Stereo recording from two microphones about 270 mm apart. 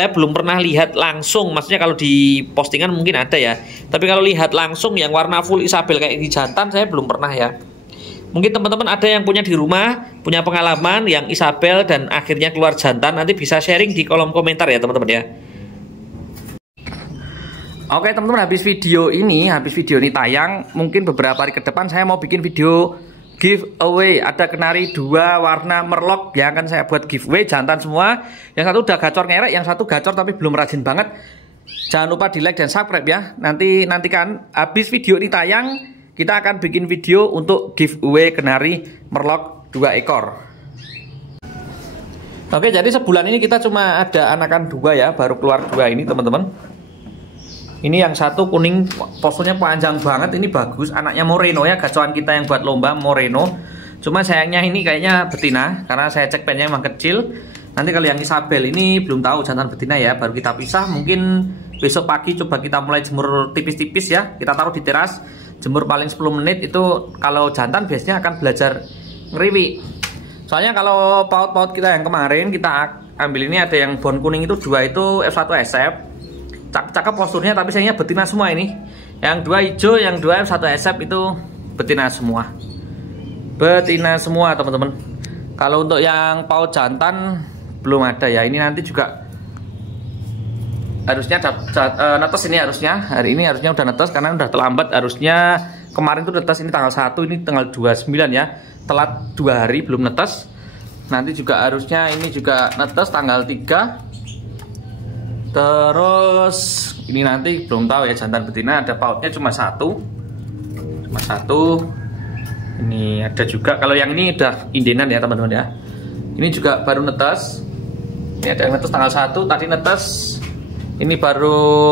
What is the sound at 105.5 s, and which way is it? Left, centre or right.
Speech, centre.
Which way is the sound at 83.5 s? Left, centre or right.
Centre.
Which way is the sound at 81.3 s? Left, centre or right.
Centre.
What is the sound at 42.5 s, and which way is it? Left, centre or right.
Speech, centre.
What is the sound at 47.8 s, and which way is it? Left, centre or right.
Speech, centre.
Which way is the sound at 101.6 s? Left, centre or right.
Centre.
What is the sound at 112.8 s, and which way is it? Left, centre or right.
Speech, centre.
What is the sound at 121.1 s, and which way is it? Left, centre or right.
Speech, centre.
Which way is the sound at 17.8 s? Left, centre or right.
Centre.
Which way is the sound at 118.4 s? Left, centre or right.
Centre.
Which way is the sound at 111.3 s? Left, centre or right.
Centre.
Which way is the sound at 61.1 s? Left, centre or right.
Centre.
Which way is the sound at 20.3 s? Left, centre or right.
Centre.